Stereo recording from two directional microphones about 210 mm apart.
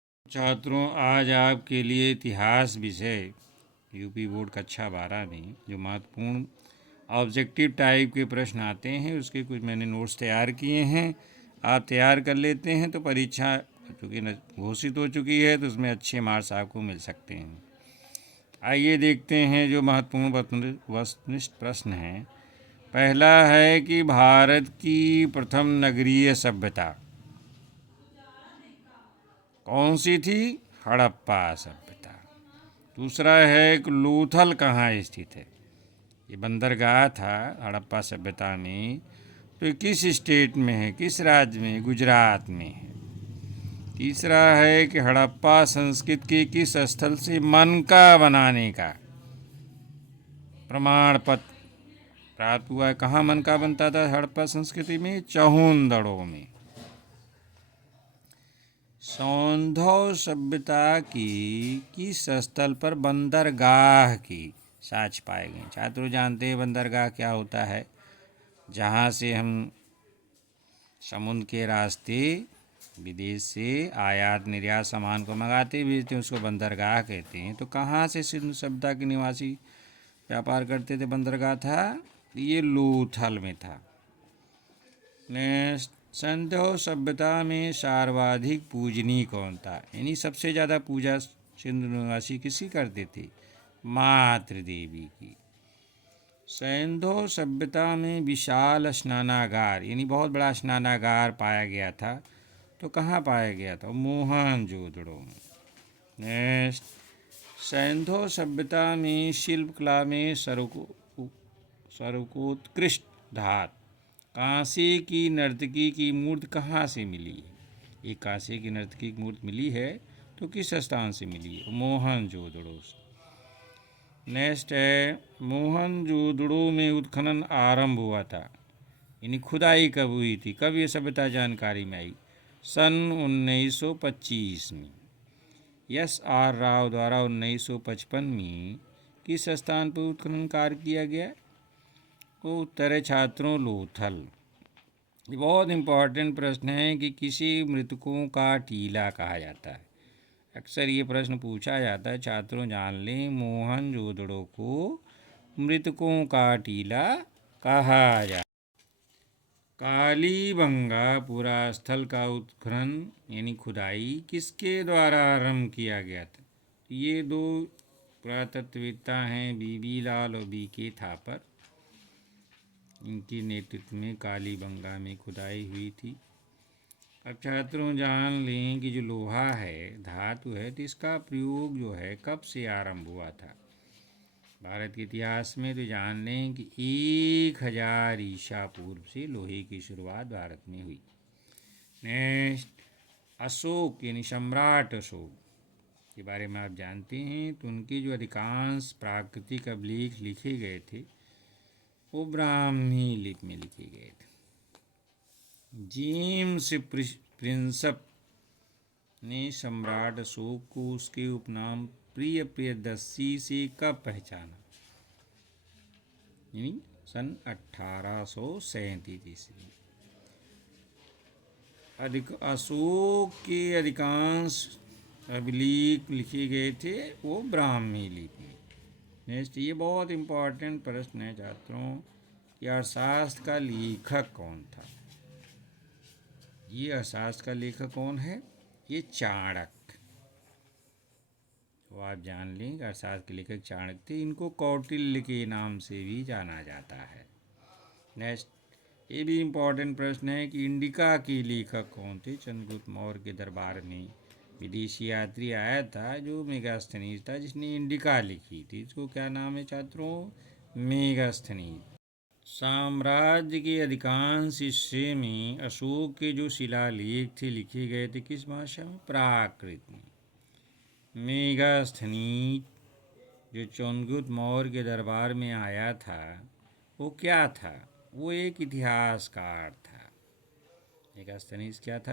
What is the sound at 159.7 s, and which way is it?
Speech, 55° right (ahead or behind).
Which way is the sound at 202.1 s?
50° right (ahead or behind).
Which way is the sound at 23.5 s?
55° right (ahead or behind).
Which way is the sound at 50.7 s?
50° right (ahead or behind).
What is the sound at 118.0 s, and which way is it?
Speech, 55° right (ahead or behind).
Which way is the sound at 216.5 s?
55° right (ahead or behind).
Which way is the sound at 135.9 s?
60° right (ahead or behind).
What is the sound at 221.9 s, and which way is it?
Speech, 55° right (ahead or behind).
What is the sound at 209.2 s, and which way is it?
Speech, 55° right (ahead or behind).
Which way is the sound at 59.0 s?
50° right (ahead or behind).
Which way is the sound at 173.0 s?
55° right (ahead or behind).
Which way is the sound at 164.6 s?
55° right (ahead or behind).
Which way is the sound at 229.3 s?
50° right (ahead or behind).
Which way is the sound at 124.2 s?
55° right (ahead or behind).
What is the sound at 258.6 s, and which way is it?
Speech, 55° right (ahead or behind).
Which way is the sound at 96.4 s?
55° right (ahead or behind).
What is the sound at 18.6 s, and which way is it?
Speech, 50° right (ahead or behind).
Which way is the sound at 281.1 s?
60° right (ahead or behind).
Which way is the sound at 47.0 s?
50° right (ahead or behind).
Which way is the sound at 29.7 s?
50° right (ahead or behind).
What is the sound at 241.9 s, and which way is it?
Speech, 55° right (ahead or behind).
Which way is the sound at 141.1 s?
55° right (ahead or behind).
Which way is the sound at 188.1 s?
55° right (ahead or behind).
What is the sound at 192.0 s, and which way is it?
Speech, 50° right (ahead or behind).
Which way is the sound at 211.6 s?
50° right (ahead or behind).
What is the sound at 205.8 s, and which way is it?
Speech, 55° right (ahead or behind).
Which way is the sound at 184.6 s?
55° right (ahead or behind).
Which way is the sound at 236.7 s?
55° right (ahead or behind).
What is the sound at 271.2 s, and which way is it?
Speech, 60° right (ahead or behind).